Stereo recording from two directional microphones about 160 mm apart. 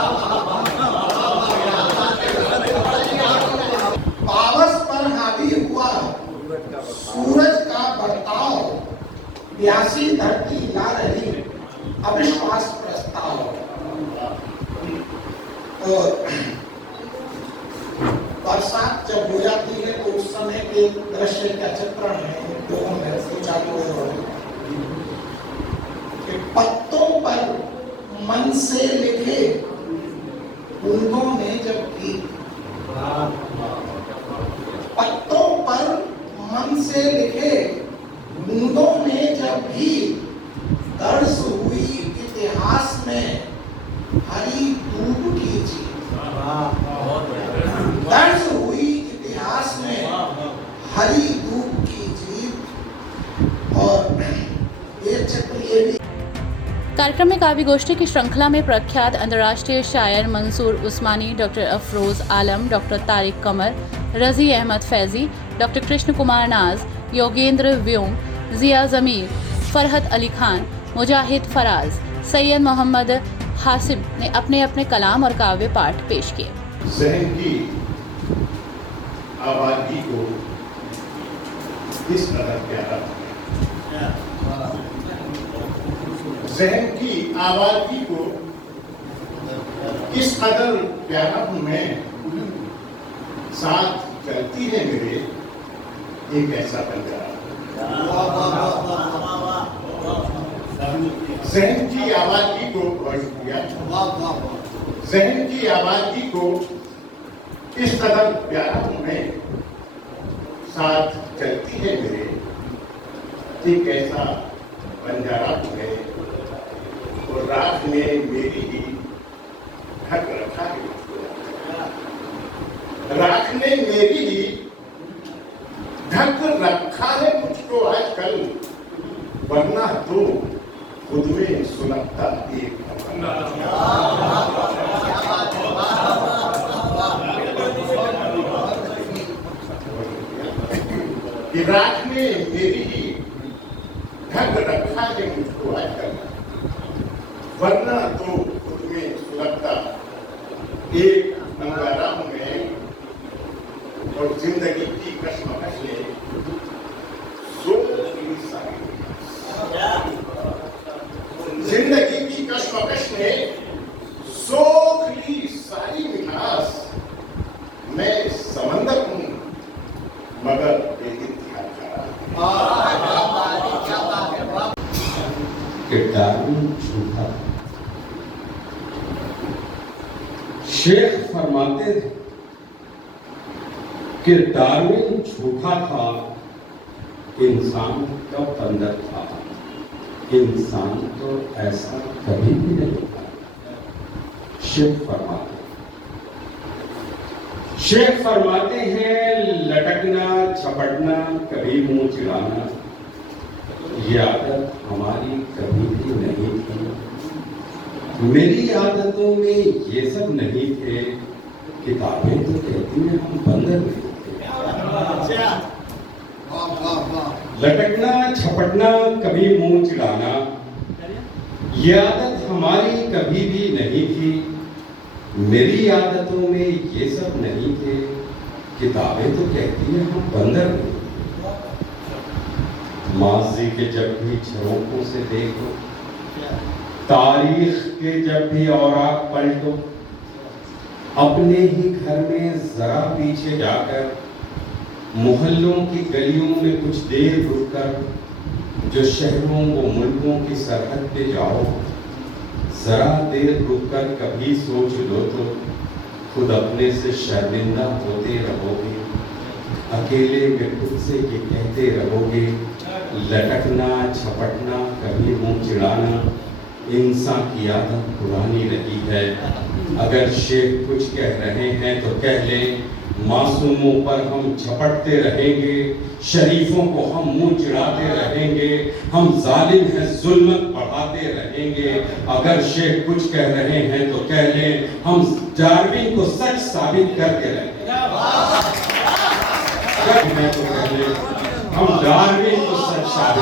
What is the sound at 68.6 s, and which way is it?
A woman's voice, 35° left (ahead or behind).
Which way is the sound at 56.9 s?
35° left (ahead or behind).